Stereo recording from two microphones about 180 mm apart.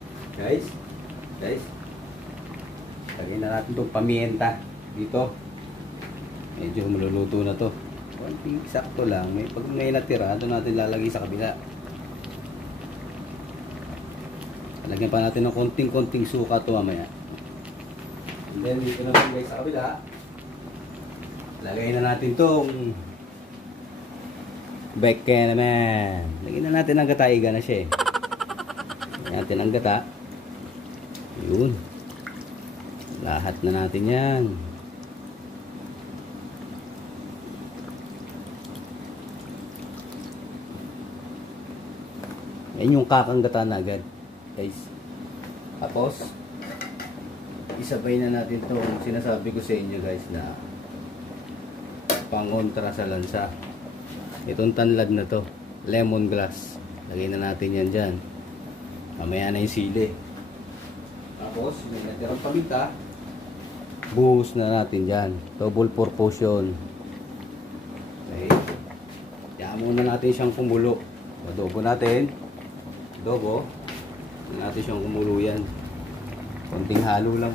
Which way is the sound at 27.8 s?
Centre (ahead or behind).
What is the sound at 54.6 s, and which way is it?
Speech, 50° left (ahead or behind).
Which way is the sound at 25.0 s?
30° left (ahead or behind).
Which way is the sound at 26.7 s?
45° left (ahead or behind).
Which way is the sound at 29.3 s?
35° left (ahead or behind).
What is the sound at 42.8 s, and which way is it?
Speech, 25° left (ahead or behind).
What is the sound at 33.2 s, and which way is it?
Speech, 35° left (ahead or behind).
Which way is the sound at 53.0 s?
55° left (ahead or behind).